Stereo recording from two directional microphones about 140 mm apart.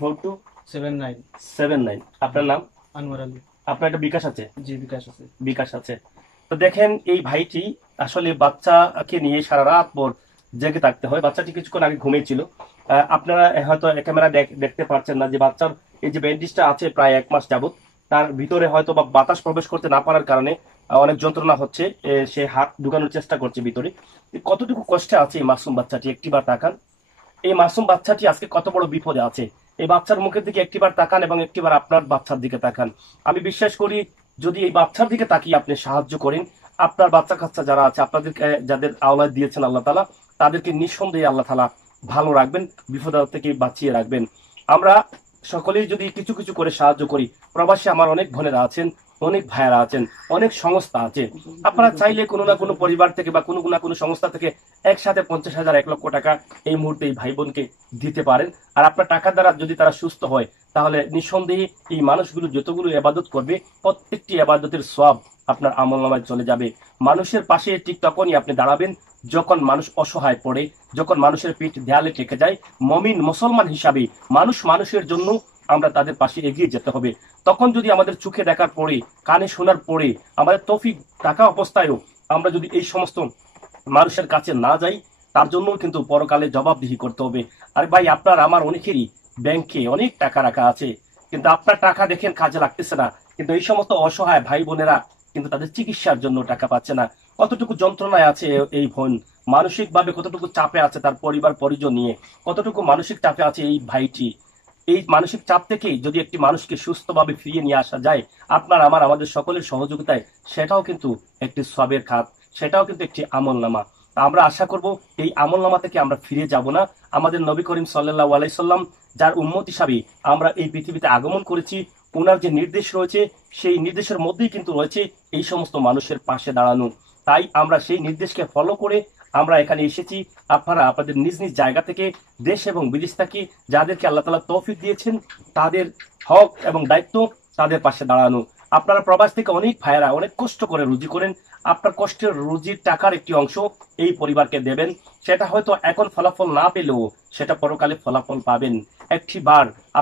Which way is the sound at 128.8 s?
15° right (ahead or behind).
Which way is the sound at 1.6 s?
15° right (ahead or behind).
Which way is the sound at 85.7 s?
15° right (ahead or behind).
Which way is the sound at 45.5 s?
15° right (ahead or behind).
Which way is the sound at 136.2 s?
15° right (ahead or behind).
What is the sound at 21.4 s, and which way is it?
Speech, 15° right (ahead or behind).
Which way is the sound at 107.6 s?
15° right (ahead or behind).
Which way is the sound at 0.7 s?
5° left (ahead or behind).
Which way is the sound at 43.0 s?
15° right (ahead or behind).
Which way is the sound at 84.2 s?
15° right (ahead or behind).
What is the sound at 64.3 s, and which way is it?
A man's voice, 15° right (ahead or behind).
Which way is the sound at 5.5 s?
10° right (ahead or behind).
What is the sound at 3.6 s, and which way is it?
Speech, 15° right (ahead or behind).